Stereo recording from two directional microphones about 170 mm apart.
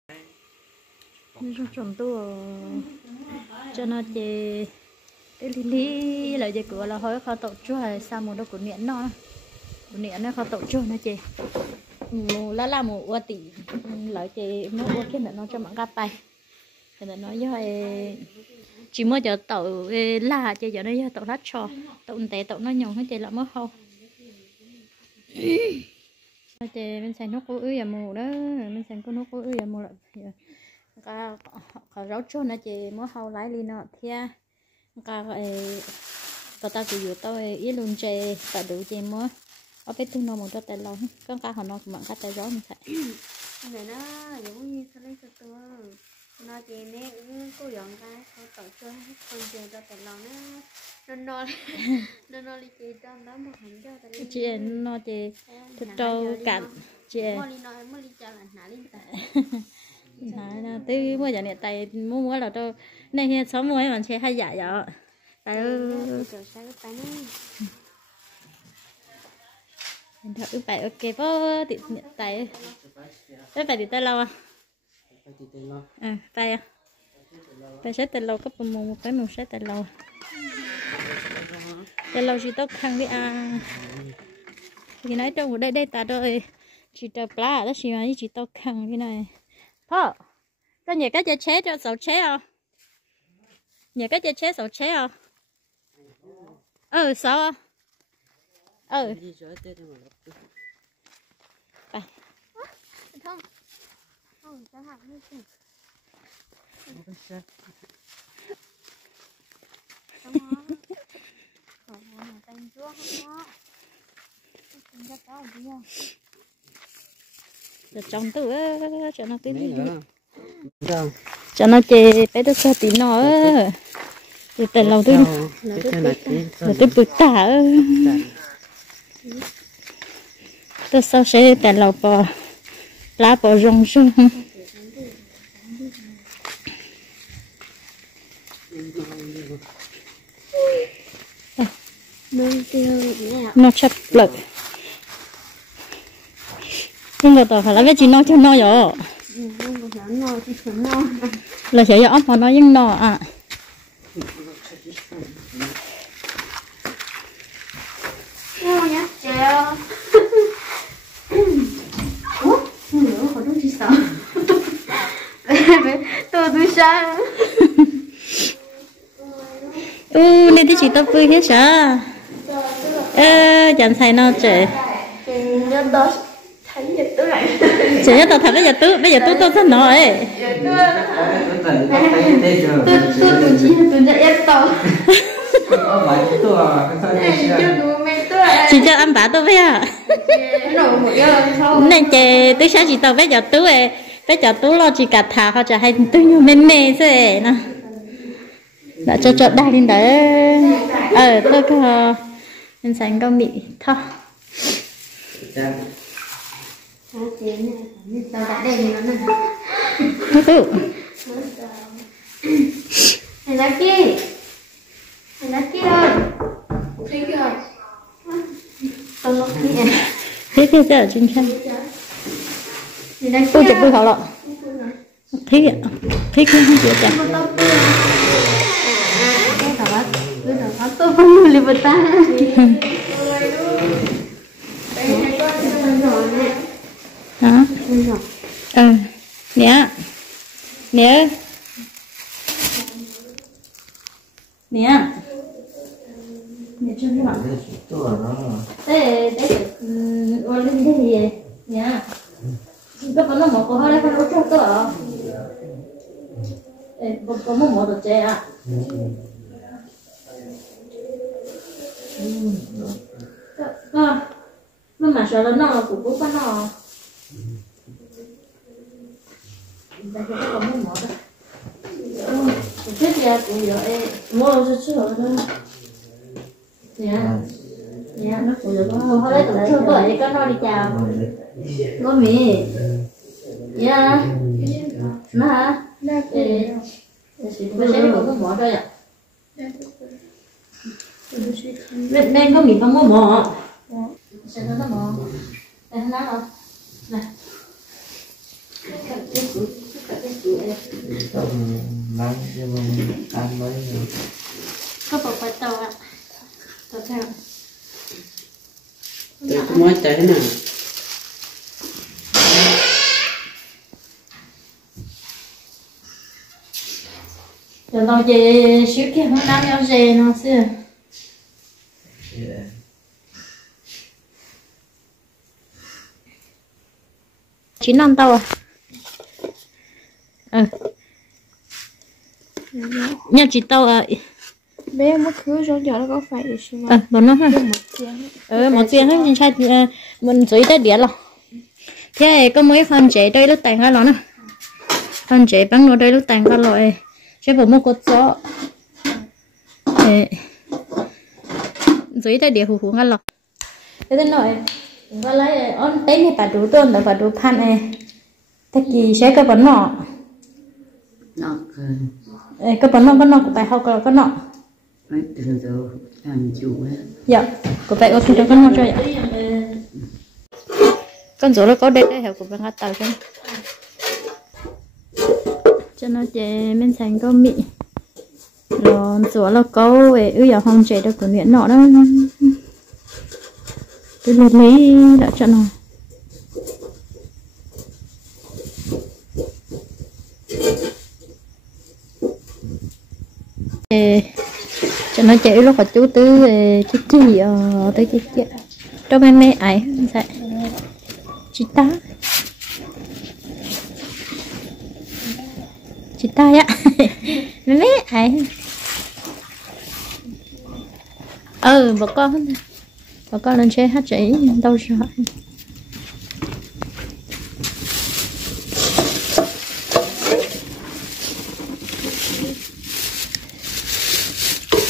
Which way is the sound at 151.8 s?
35° left (ahead or behind).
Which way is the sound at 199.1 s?
25° left (ahead or behind).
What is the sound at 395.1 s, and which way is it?
Speech, 5° right (ahead or behind).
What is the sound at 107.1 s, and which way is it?
Speech, 20° right (ahead or behind).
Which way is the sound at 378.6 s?
20° left (ahead or behind).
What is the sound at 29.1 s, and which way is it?
Speech, 15° left (ahead or behind).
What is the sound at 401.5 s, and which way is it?
Speech, centre (ahead or behind).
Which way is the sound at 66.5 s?
10° left (ahead or behind).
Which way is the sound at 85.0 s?
35° left (ahead or behind).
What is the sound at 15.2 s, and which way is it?
Speech, centre (ahead or behind).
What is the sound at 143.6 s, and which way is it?
Speech, 35° left (ahead or behind).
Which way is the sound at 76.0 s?
40° left (ahead or behind).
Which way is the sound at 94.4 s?
30° left (ahead or behind).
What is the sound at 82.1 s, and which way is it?
Speech, 35° left (ahead or behind).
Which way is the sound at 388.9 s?
20° left (ahead or behind).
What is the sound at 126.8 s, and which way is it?
Speech, 35° left (ahead or behind).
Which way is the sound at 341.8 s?
45° left (ahead or behind).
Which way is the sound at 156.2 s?
Centre (ahead or behind).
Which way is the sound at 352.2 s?
60° left (ahead or behind).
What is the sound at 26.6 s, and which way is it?
A woman's voice, centre (ahead or behind).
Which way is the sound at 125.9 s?
10° right (ahead or behind).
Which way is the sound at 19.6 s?
15° right (ahead or behind).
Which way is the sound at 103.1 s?
35° right (ahead or behind).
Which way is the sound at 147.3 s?
40° left (ahead or behind).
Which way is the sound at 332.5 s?
5° left (ahead or behind).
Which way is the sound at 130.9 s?
45° left (ahead or behind).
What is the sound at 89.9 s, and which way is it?
Speech, 5° right (ahead or behind).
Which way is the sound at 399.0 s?
5° left (ahead or behind).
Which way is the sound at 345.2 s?
45° left (ahead or behind).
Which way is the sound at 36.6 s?
25° left (ahead or behind).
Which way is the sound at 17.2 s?
15° right (ahead or behind).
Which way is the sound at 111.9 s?
10° right (ahead or behind).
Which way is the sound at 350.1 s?
55° left (ahead or behind).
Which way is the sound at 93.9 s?
30° left (ahead or behind).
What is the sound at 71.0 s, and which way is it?
Speech, 30° left (ahead or behind).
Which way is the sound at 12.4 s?
20° left (ahead or behind).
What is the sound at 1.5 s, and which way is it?
Speech, 5° right (ahead or behind).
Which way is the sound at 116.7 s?
10° right (ahead or behind).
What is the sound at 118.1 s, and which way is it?
Speech, 40° left (ahead or behind).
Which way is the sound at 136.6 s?
40° left (ahead or behind).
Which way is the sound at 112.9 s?
40° left (ahead or behind).